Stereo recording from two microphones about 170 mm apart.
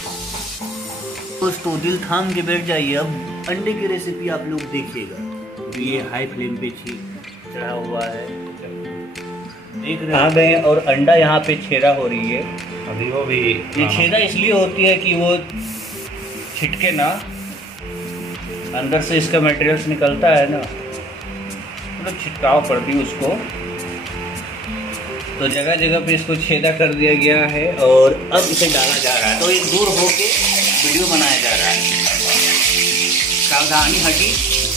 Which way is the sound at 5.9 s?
15° left (ahead or behind).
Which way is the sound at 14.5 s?
10° left (ahead or behind).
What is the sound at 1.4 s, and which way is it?
Speech, 10° left (ahead or behind).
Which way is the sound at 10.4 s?
20° left (ahead or behind).